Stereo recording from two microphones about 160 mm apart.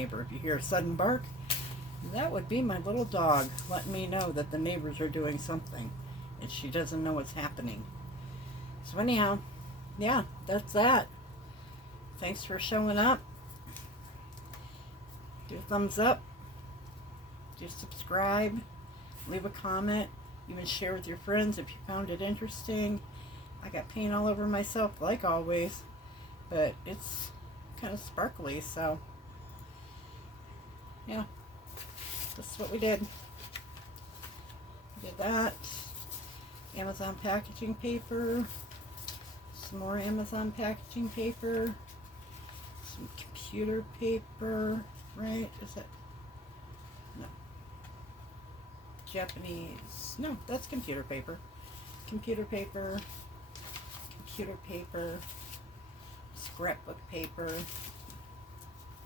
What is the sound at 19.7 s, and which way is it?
Speech, 30° left (ahead or behind).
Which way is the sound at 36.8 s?
30° left (ahead or behind).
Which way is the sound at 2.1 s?
35° left (ahead or behind).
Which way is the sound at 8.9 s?
30° left (ahead or behind).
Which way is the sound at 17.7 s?
30° left (ahead or behind).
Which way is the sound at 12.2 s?
30° left (ahead or behind).